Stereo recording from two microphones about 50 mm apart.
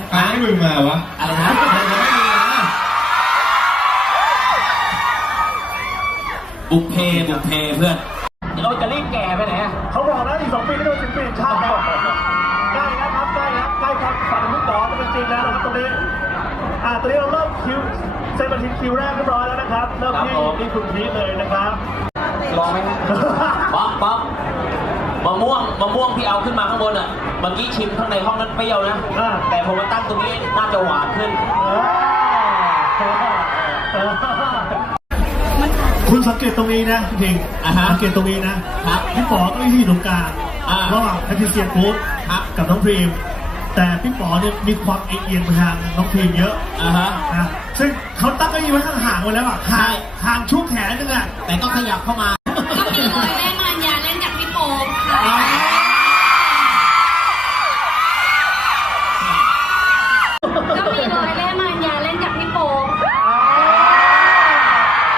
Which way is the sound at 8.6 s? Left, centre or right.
Centre.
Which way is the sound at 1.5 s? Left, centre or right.
Centre.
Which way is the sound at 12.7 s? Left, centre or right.
Centre.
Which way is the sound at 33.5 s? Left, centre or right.
Centre.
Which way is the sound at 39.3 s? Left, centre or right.
Left.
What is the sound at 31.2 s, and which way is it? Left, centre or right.
Speech, left.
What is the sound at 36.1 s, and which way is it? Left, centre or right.
A man's voice, left.